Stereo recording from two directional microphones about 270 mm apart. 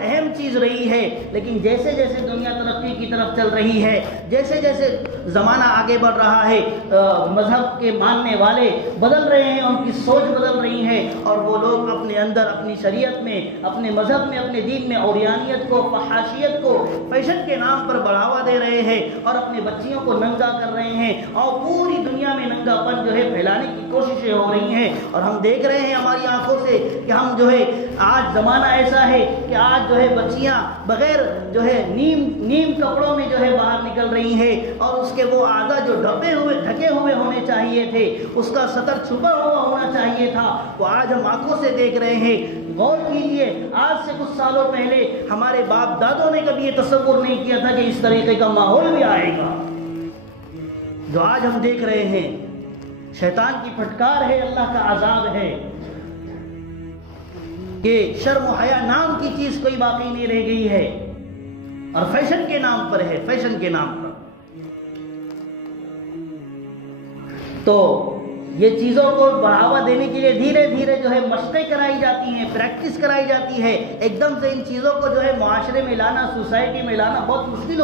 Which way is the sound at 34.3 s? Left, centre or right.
Right.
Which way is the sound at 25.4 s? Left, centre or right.
Right.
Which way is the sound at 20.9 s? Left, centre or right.
Right.